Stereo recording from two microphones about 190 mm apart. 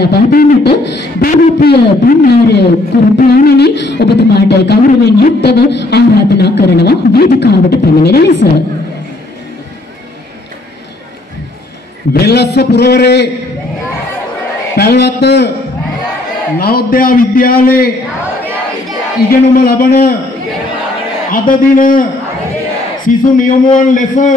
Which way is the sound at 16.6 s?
55° left (ahead or behind).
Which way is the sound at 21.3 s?
45° left (ahead or behind).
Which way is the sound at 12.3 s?
60° left (ahead or behind).